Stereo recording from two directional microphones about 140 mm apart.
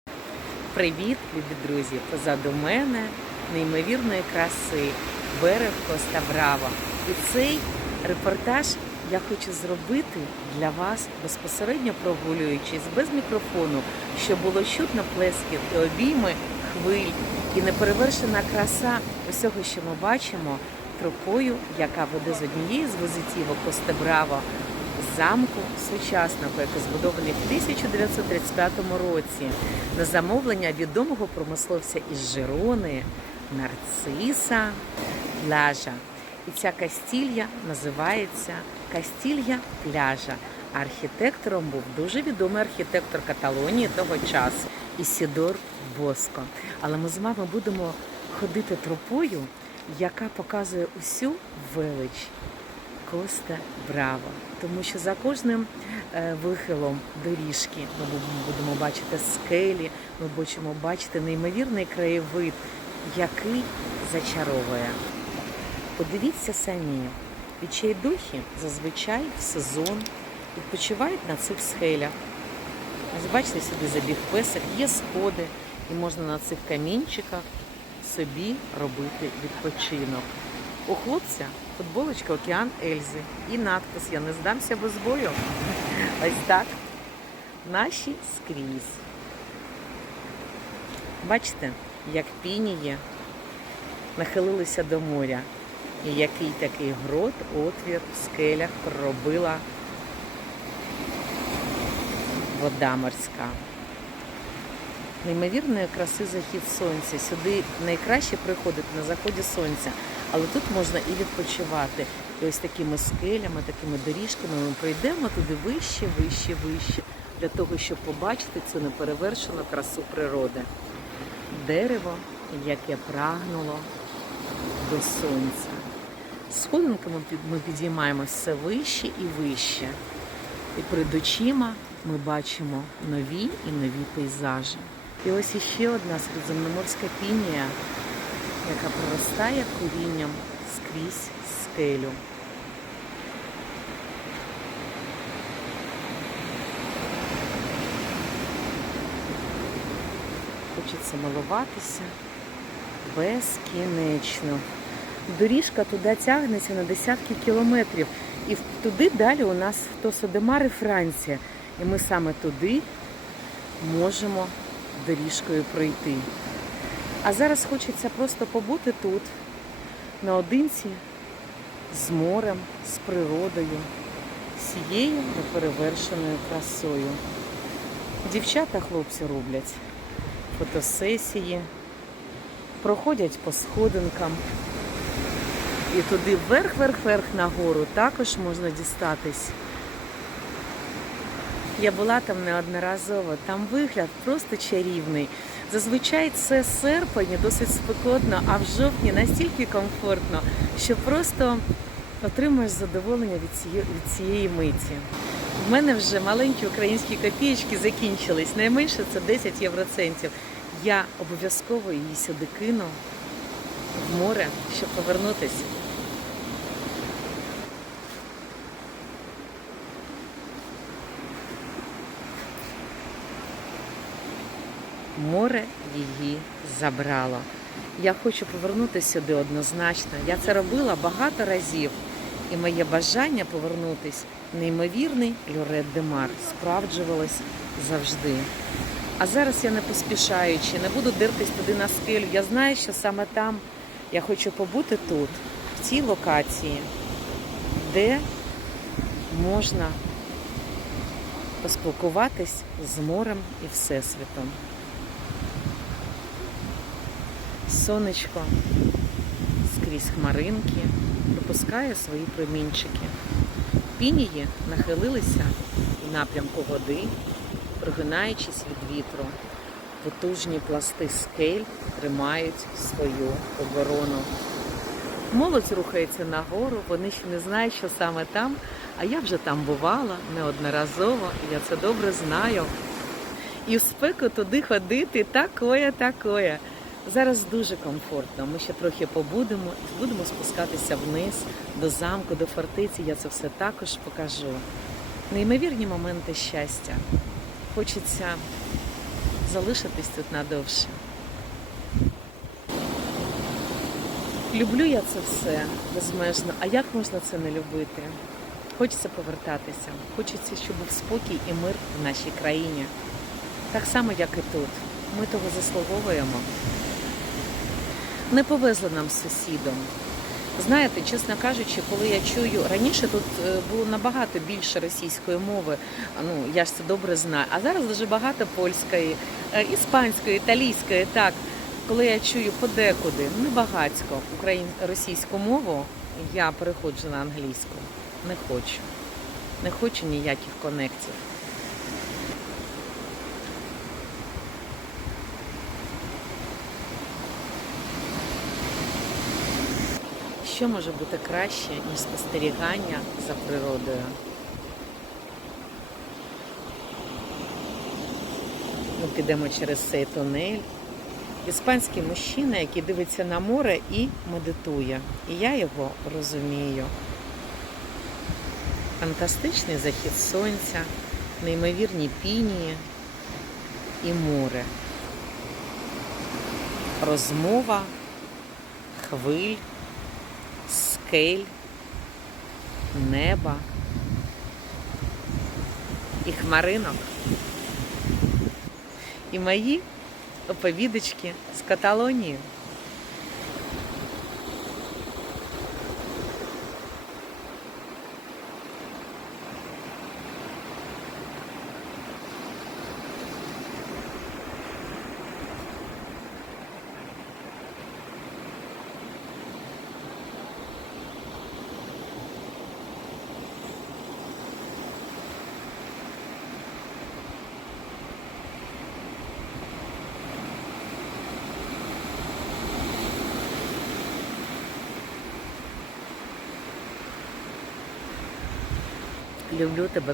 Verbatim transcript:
Привіт, любі друзі! Позаду мене неймовірної краси берег Коста Браво. І цей репортаж я хочу зробити для вас, безпосередньо прогулюючись, без мікрофону, щоб було чутно плескіт і обійми хвиль, і неперевершена краса усього, що ми бачимо, тропою, яка веде з однієї з візитівок Коста Браво, замку сучасного, який збудований в тисяча дев'ятсот тридцять п'ятому році на замовлення відомого промисловця із Жирони Нарциса Пляжа. І ця кастілья називається Кастілья Пляжа. Архітектором був дуже відомий архітектор Каталонії того часу Ісідор Боско. Але ми з вами будемо ходити тропою, яка показує усю велич Коста Браво. Тому що за кожним е, вихилом доріжки ми будемо бачити скелі, ми будемо бачити неймовірний краєвид, який зачаровує. Подивіться самі, відчайдухи зазвичай в сезон відпочивають на цих схелях. Ось бачите, сюди забіг песик, є сходи, і можна на цих камінчиках собі робити відпочинок. У хлопця футболочка «Океан Ельзи» і надпис «Я не здамся без бою». Ось так. Наші скрізь. Бачите, як пініє, нахилилися до моря. І який такий грот, отвір в скелях проробила вода морська. Неймовірної краси захід сонця. Сюди найкраще приходити на заході сонця. Але тут можна і відпочивати. І ось такими скелями, такими доріжками ми пройдемо туди вище, вище, вище. Для того, щоб побачити цю неперевершену красу природи. Дерево, яке прагнуло до сонця. Сходинками ми підіймаємося все вище і вище. І перед очима ми бачимо нові і нові пейзажі. І ось іще одна середземноморська пінія, яка проростає корінням скрізь скелю. Хочеться милуватися безкінечно. Доріжка туди тягнеться на десятки кілометрів. І туди далі у нас Тосо-де-Мар і Франція. І ми саме туди можемо доріжкою пройти. А зараз хочеться просто побути тут, наодинці, з морем, з природою, всією неперевершеною красою. Дівчата, хлопці роблять фотосесії, проходять по сходинкам. І туди вверх-вверх-вверх на гору також можна дістатись. Я була там неодноразово, там вигляд просто чарівний. Зазвичай це серпень, досить спекотно, а в жовтні настільки комфортно, що просто отримуєш задоволення від цієї, від цієї миті. В мене вже маленькі українські копієчки закінчились, найменше це десять євроцентів. Я обов'язково її сюди кину в море, щоб повернутися. Море її забрало. Я хочу повернутися сюди однозначно. Я це робила багато разів. І моє бажання повернутися, неймовірний Льорет-де-Мар, справджувалось завжди. А зараз я не поспішаючи, не буду дивитись туди на скелю. Я знаю, що саме там я хочу побути тут, в цій локації, де можна поспілкуватись з морем і Всесвітом. Сонечко скрізь хмаринки пропускає свої промінчики. Пінії нахилилися у напрямку води, прогинаючись від вітру. Потужні пласти скель тримають свою оборону. Молодь рухається нагору, вони ще не знають, що саме там, а я вже там бувала неодноразово, я це добре знаю. І в спеку туди ходити такое-такое. Зараз дуже комфортно, ми ще трохи побудемо і будемо спускатися вниз, до замку, до фортеці, я це все також покажу. Неймовірні моменти щастя. Хочеться залишитись тут надовше. Люблю я це все безмежно, а як можна це не любити? Хочеться повертатися, хочеться, щоб був спокій і мир в нашій країні. Так само, як і тут. Ми того заслуговуємо. Не повезли нам з сусідом. Знаєте, чесно кажучи, коли я чую, раніше тут було набагато більше російської мови, ну, я ж це добре знаю, а зараз дуже багато польської, іспанської, італійської, так. Коли я чую подекуди, небагацько, україн... російську мову, я переходжу на англійську. Не хочу. Не хочу ніяких конектів. Що може бути краще, ніж спостерігання за природою? Ми підемо через цей тунель. Іспанський мужчина, який дивиться на море і медитує. І я його розумію. Фантастичний захід сонця, неймовірні пінії і море. Розмова хвиль, скель, неба і хмаринок. І мої оповідочки з Каталонії. Люблю тебе,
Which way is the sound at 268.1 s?
Centre (ahead or behind).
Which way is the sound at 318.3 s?
Centre (ahead or behind).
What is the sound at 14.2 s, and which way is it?
Speech, centre (ahead or behind).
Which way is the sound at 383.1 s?
Centre (ahead or behind).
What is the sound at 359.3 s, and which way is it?
Speech, 5° left (ahead or behind).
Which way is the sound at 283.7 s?
10° left (ahead or behind).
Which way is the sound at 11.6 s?
Centre (ahead or behind).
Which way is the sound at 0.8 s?
Centre (ahead or behind).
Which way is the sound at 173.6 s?
5° right (ahead or behind).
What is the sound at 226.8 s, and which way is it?
Speech, centre (ahead or behind).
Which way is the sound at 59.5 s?
Centre (ahead or behind).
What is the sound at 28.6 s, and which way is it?
Speech, centre (ahead or behind).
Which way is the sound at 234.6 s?
5° right (ahead or behind).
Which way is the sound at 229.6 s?
5° left (ahead or behind).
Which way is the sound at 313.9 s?
5° left (ahead or behind).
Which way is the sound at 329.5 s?
Centre (ahead or behind).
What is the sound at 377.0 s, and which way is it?
Speech, centre (ahead or behind).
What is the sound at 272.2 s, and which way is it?
Speech, 5° left (ahead or behind).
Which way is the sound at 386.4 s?
Centre (ahead or behind).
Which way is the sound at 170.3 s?
5° left (ahead or behind).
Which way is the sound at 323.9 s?
Centre (ahead or behind).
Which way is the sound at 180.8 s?
Centre (ahead or behind).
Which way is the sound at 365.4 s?
5° left (ahead or behind).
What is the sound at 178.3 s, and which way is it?
Speech, centre (ahead or behind).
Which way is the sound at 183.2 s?
10° left (ahead or behind).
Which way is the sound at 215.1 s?
35° right (ahead or behind).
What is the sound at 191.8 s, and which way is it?
Speech, centre (ahead or behind).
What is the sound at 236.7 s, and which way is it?
Speech, 15° right (ahead or behind).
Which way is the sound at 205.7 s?
Centre (ahead or behind).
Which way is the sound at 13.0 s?
Centre (ahead or behind).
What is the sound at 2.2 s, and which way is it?
Speech, centre (ahead or behind).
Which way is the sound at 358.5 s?
50° right (ahead or behind).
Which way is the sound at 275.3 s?
10° left (ahead or behind).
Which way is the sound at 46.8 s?
5° right (ahead or behind).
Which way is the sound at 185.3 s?
10° right (ahead or behind).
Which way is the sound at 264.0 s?
5° left (ahead or behind).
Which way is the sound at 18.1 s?
Centre (ahead or behind).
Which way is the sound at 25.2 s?
Centre (ahead or behind).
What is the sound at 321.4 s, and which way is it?
Speech, centre (ahead or behind).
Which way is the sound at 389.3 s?
5° left (ahead or behind).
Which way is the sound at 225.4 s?
Centre (ahead or behind).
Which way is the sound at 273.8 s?
25° right (ahead or behind).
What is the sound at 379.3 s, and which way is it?
Speech, centre (ahead or behind).